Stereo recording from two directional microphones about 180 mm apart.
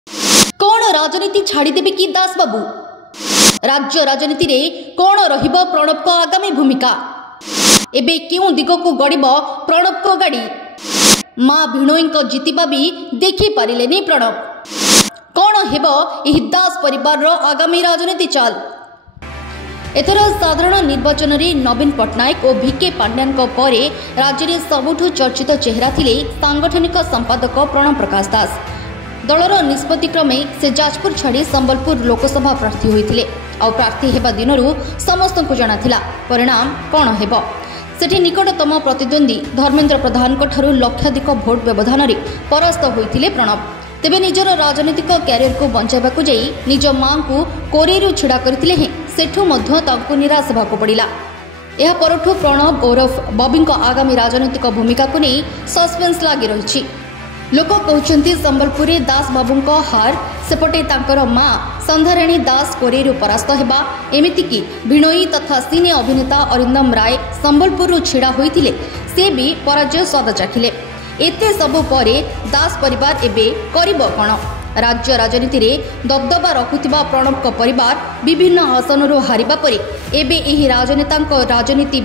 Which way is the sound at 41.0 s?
50° left (ahead or behind).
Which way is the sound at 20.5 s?
45° left (ahead or behind).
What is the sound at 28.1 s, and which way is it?
A woman's voice, 50° left (ahead or behind).